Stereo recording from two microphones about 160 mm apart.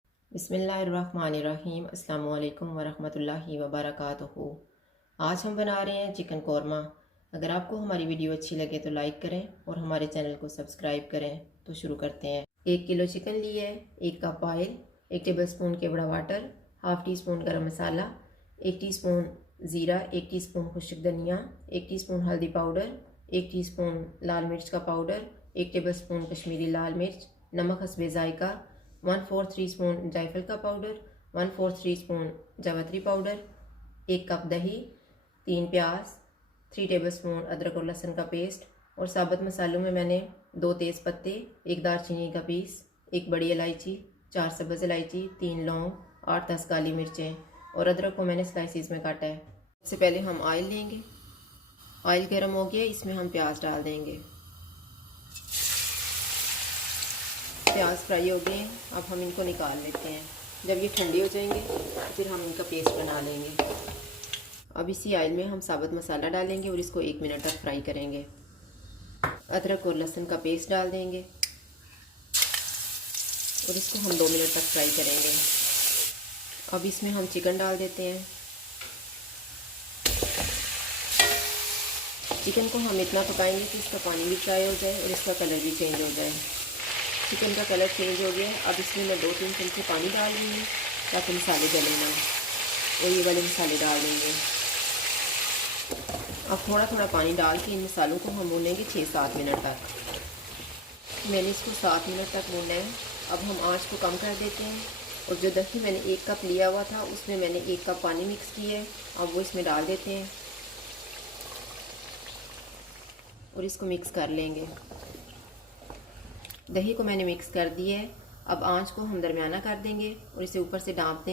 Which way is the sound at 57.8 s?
55° left (ahead or behind).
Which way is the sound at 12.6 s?
60° left (ahead or behind).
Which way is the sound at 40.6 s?
60° left (ahead or behind).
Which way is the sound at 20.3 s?
60° left (ahead or behind).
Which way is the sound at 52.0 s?
55° left (ahead or behind).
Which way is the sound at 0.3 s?
40° left (ahead or behind).